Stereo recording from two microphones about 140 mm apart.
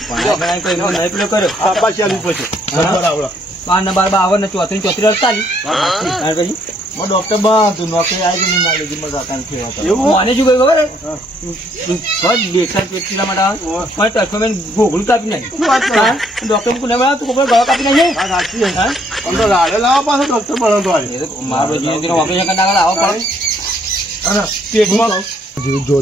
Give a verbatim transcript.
બાર ને બાર બાવન ને ચોત્રીસ ચોત્રીસ અડતાલીસ પછી ડોક્ટર બધું નોકરી આવી ના લીધી મજા મને શું કહ્યું ખબર બેસાડ પેટલા માટે આવે પણ ગોગળું કાપી નાખ્યું ડોક્ટર કોને બનાવ તું કોઈ ગળા કાપી નાખે લાડે લાવવા પાછો ડોક્ટર બનાવતો મારો ઓપરેશન કરનાર લાવવા પડે પેટમાં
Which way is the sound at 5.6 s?
Centre (ahead or behind).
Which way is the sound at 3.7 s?
30° left (ahead or behind).